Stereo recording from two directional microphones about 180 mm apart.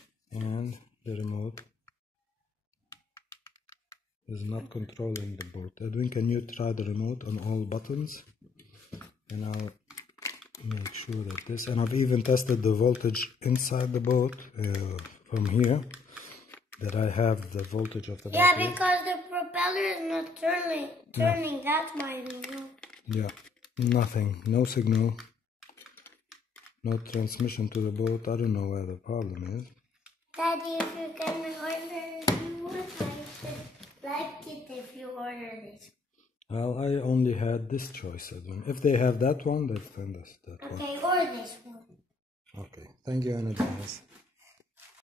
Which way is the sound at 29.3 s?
60° left (ahead or behind).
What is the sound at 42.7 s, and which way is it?
Speech, 20° right (ahead or behind).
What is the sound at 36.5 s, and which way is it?
Speech, 35° left (ahead or behind).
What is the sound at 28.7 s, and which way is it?
Speech, 45° left (ahead or behind).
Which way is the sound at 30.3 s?
Centre (ahead or behind).